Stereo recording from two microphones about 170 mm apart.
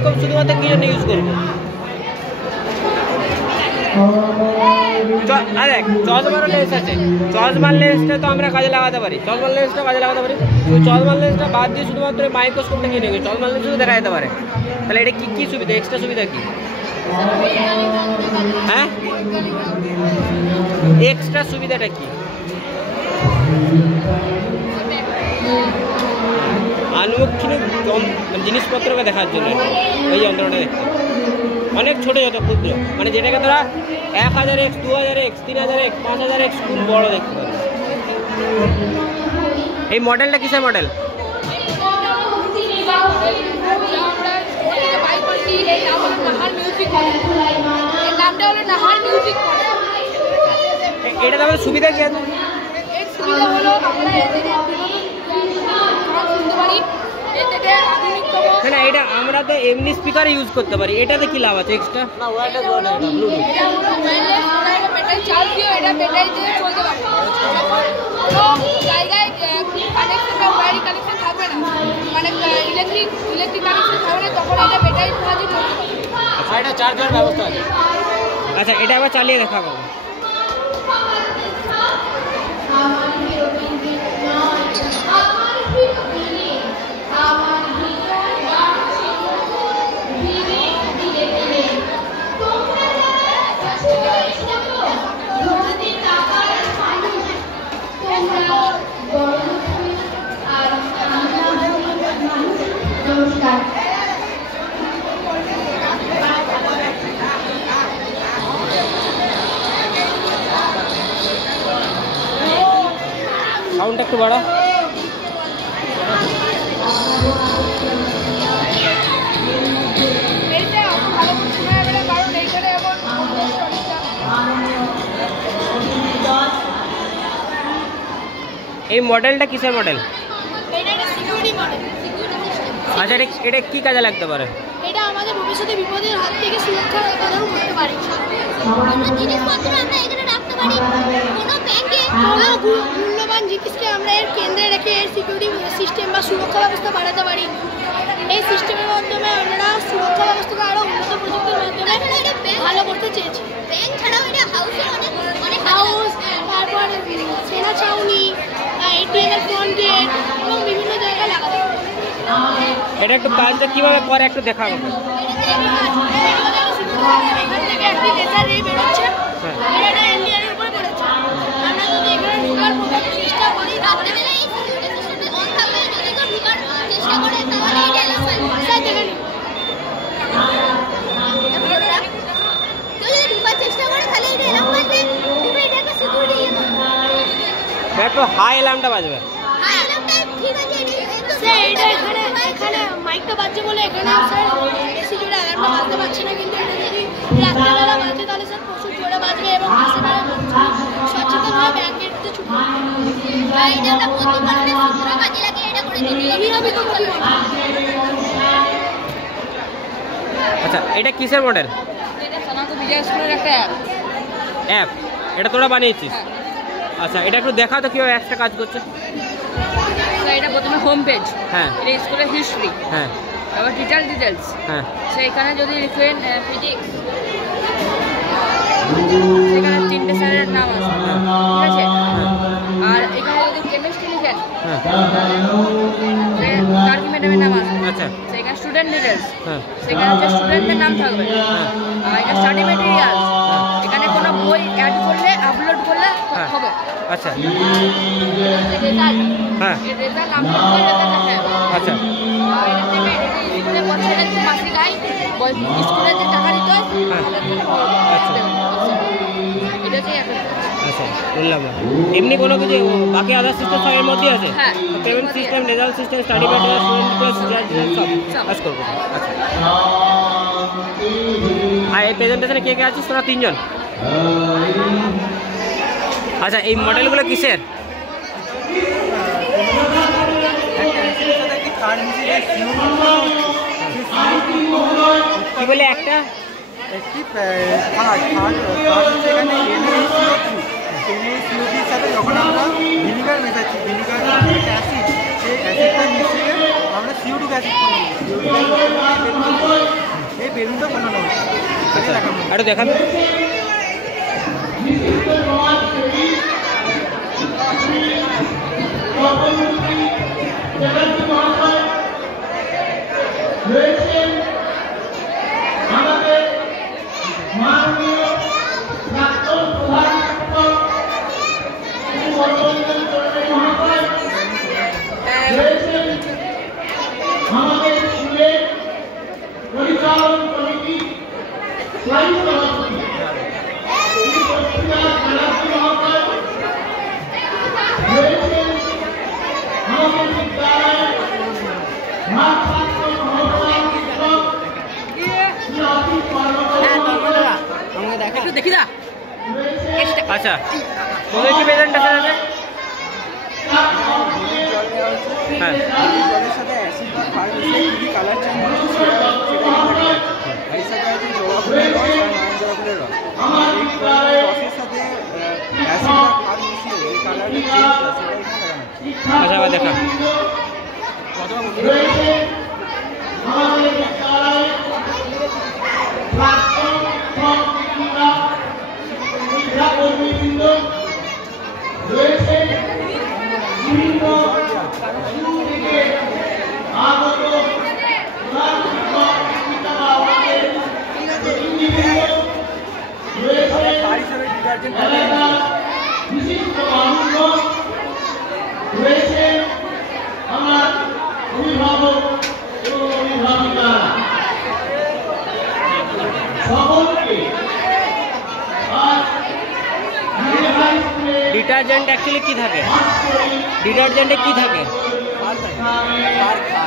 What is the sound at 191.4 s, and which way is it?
Speech, centre (ahead or behind).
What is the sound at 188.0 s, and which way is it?
Speech, 15° left (ahead or behind).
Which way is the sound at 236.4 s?
90° left.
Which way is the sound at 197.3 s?
35° left (ahead or behind).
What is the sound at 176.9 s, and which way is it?
Music, 55° left (ahead or behind).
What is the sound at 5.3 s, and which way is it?
A man's voice, 15° left (ahead or behind).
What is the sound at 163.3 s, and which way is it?
A man's voice, 50° left (ahead or behind).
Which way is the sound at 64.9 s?
65° left (ahead or behind).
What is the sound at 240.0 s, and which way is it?
A man's voice, 90° left.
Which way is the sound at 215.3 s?
30° left (ahead or behind).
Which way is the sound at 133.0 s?
15° left (ahead or behind).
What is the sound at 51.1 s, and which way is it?
A woman's voice, 30° left (ahead or behind).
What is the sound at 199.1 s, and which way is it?
Chatter, 35° left (ahead or behind).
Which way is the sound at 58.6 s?
65° left (ahead or behind).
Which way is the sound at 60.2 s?
30° left (ahead or behind).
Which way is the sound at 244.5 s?
90° left.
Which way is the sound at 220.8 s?
85° left.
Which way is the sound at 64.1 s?
90° left.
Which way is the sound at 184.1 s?
90° left.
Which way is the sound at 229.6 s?
90° left.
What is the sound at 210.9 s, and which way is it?
Speech, 25° left (ahead or behind).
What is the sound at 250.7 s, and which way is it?
Speech, 70° left (ahead or behind).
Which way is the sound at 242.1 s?
90° left.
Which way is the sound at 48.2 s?
55° left (ahead or behind).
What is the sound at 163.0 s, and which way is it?
Speech, 35° left (ahead or behind).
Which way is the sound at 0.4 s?
25° left (ahead or behind).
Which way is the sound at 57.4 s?
90° left.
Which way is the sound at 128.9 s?
15° left (ahead or behind).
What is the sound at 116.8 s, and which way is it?
Music, 25° left (ahead or behind).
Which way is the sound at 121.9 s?
20° left (ahead or behind).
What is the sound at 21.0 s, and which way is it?
Speech, 30° left (ahead or behind).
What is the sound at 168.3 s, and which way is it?
Speech, 10° left (ahead or behind).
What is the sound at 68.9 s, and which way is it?
A child's voice, 50° left (ahead or behind).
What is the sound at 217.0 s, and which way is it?
Speech, 35° left (ahead or behind).